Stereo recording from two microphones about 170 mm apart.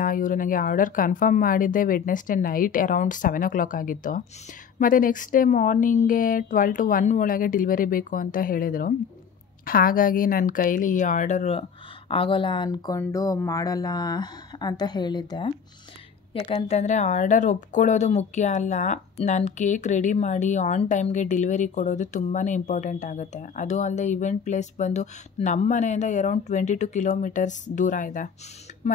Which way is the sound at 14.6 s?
25° left (ahead or behind).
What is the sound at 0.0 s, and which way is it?
Speech, 55° left (ahead or behind).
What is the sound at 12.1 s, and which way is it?
Speech, 30° left (ahead or behind).